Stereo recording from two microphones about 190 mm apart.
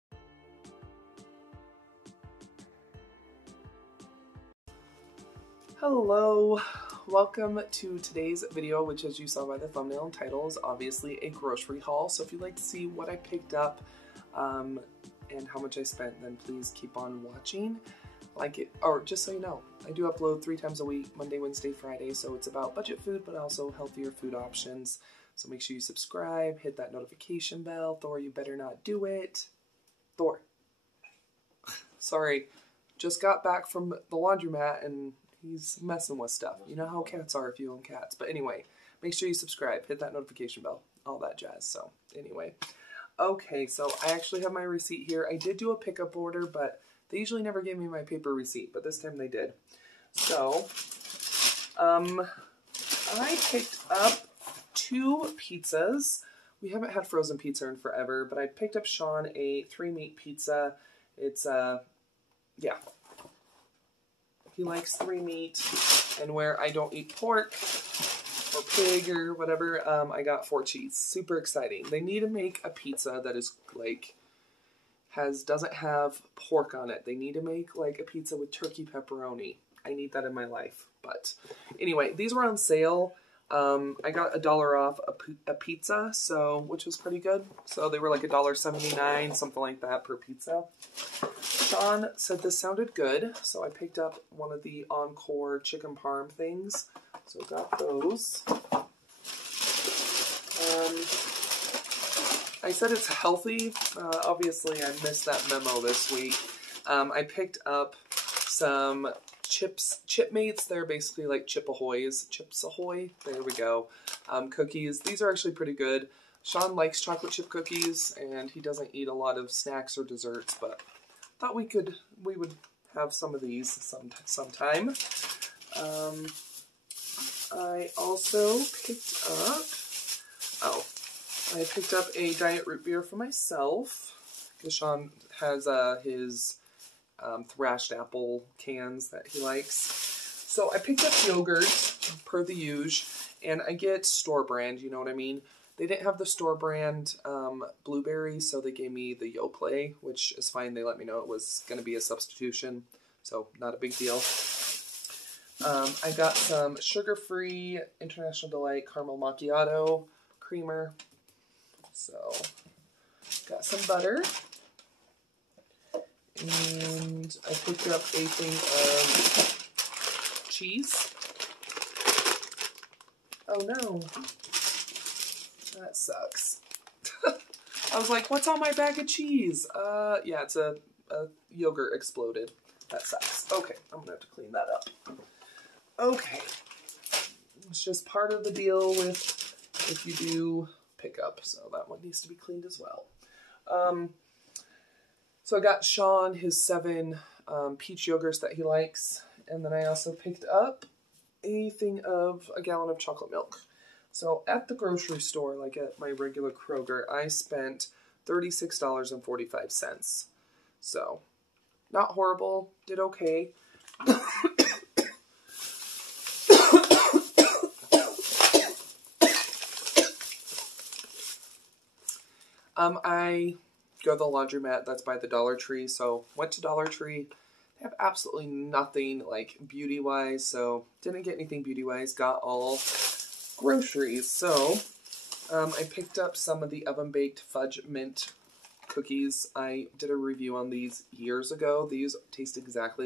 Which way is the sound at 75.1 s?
Centre (ahead or behind).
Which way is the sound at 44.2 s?
5° left (ahead or behind).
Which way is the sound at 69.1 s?
Centre (ahead or behind).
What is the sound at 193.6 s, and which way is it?
Speech, 15° left (ahead or behind).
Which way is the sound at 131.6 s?
Centre (ahead or behind).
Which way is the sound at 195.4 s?
10° right (ahead or behind).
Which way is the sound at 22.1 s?
Centre (ahead or behind).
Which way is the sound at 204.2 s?
10° right (ahead or behind).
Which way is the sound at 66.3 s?
5° left (ahead or behind).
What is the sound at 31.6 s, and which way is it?
Speech, 10° left (ahead or behind).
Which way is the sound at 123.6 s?
5° right (ahead or behind).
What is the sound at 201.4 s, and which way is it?
Speech, 15° left (ahead or behind).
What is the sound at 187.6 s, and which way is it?
Speech, 10° right (ahead or behind).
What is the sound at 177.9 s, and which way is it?
Speech, 5° left (ahead or behind).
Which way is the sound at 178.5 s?
5° right (ahead or behind).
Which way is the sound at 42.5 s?
10° left (ahead or behind).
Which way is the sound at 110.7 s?
Centre (ahead or behind).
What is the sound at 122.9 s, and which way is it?
Speech, 10° left (ahead or behind).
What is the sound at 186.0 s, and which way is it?
Speech, 15° left (ahead or behind).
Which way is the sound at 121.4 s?
15° left (ahead or behind).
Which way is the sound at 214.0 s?
20° left (ahead or behind).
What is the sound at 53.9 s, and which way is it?
Speech, 5° left (ahead or behind).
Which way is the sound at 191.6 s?
5° left (ahead or behind).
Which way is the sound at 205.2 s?
Centre (ahead or behind).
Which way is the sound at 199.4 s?
10° right (ahead or behind).